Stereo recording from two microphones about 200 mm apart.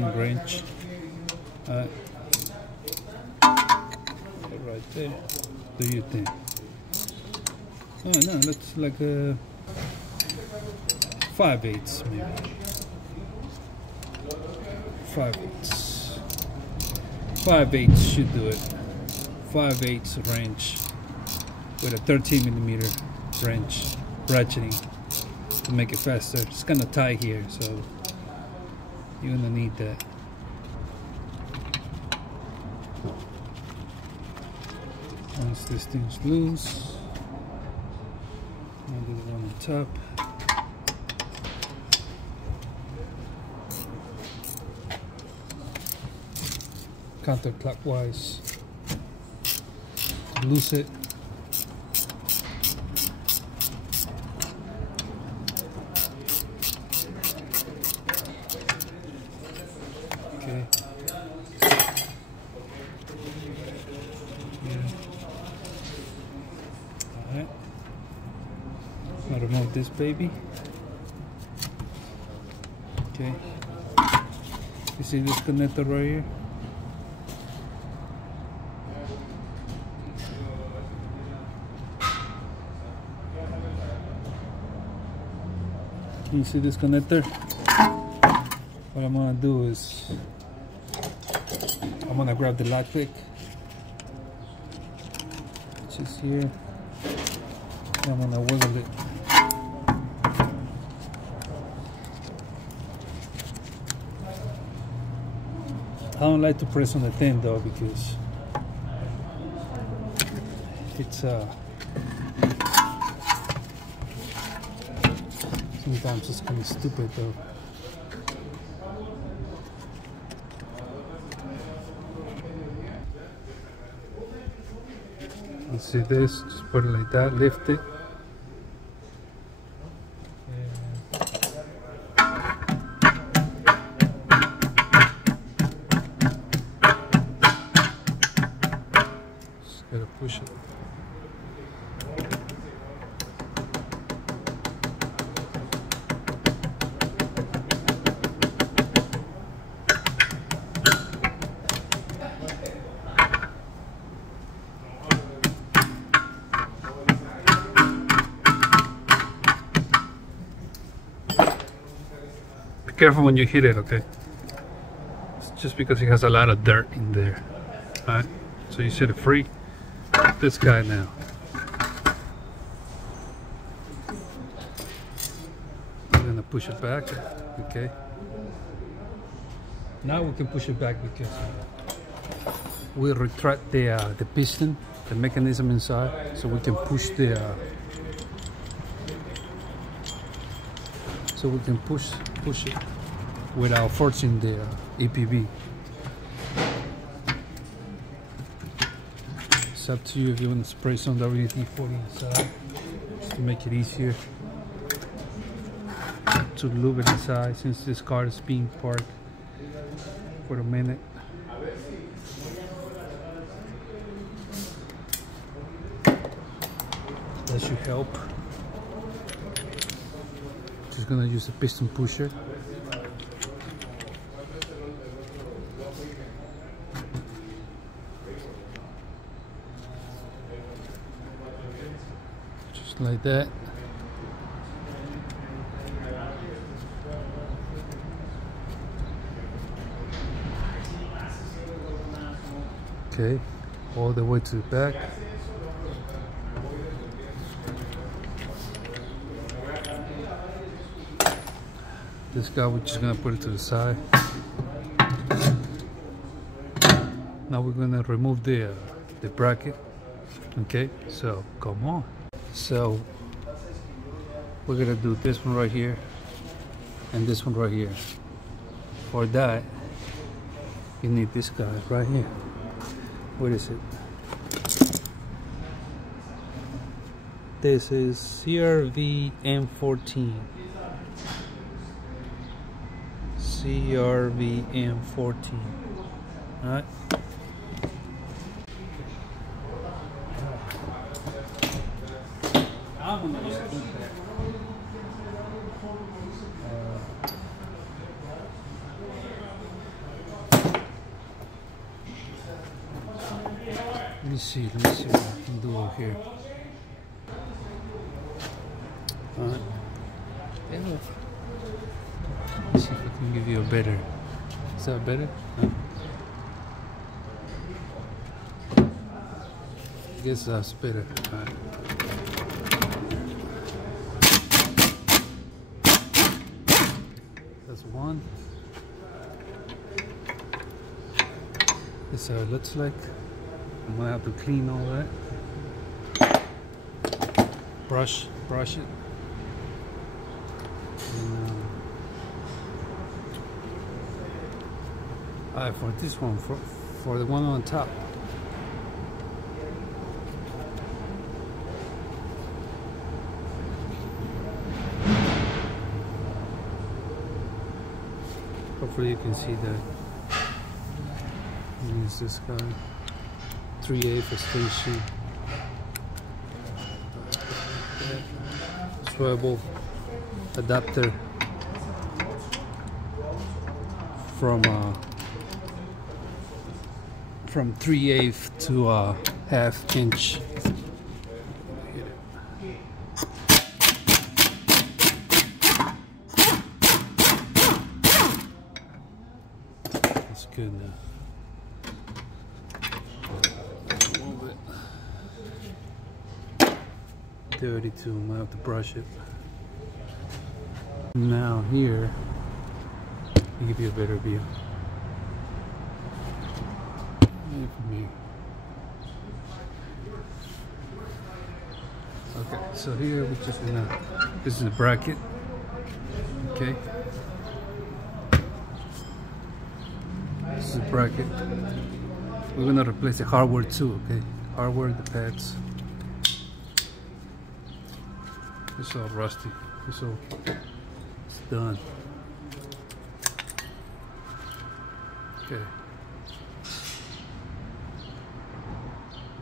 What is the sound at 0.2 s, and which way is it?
Speech, 45° left (ahead or behind).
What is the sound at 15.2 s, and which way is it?
Speech, 45° left (ahead or behind).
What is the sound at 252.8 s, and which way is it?
A man's voice, centre (ahead or behind).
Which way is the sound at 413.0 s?
20° left (ahead or behind).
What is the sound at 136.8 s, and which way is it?
Music, centre (ahead or behind).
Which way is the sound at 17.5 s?
40° left (ahead or behind).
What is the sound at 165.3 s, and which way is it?
Speech, 10° left (ahead or behind).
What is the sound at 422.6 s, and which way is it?
Speech, 10° right (ahead or behind).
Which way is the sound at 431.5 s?
10° right (ahead or behind).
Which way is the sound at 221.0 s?
15° right (ahead or behind).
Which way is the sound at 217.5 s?
45° left (ahead or behind).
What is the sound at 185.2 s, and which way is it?
A man's voice, 15° right (ahead or behind).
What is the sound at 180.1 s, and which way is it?
A man's voice, 40° left (ahead or behind).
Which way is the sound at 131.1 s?
30° left (ahead or behind).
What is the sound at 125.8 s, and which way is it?
Speech, 20° left (ahead or behind).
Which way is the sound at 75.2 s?
40° left (ahead or behind).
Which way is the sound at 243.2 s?
15° right (ahead or behind).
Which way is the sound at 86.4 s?
25° left (ahead or behind).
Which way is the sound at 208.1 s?
5° left (ahead or behind).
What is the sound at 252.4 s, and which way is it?
Speech, 20° right (ahead or behind).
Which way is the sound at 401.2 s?
15° right (ahead or behind).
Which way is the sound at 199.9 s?
25° right (ahead or behind).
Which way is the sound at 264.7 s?
Centre (ahead or behind).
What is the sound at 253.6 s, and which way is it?
Speech, 20° right (ahead or behind).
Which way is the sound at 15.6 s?
35° left (ahead or behind).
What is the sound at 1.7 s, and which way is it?
Speech, 45° left (ahead or behind).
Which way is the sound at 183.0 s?
20° left (ahead or behind).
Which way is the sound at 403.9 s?
15° right (ahead or behind).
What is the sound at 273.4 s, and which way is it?
Speech, 10° left (ahead or behind).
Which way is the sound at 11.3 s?
45° left (ahead or behind).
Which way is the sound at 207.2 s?
5° left (ahead or behind).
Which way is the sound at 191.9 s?
20° right (ahead or behind).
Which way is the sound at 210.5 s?
10° right (ahead or behind).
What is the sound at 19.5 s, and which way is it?
Speech, 40° left (ahead or behind).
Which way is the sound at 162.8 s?
5° right (ahead or behind).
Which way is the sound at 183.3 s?
10° left (ahead or behind).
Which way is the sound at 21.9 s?
40° left (ahead or behind).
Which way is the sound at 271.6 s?
20° left (ahead or behind).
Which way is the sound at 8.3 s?
45° left (ahead or behind).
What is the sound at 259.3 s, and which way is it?
A man's voice, 10° right (ahead or behind).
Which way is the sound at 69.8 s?
40° left (ahead or behind).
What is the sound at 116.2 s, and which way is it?
Speech, 15° left (ahead or behind).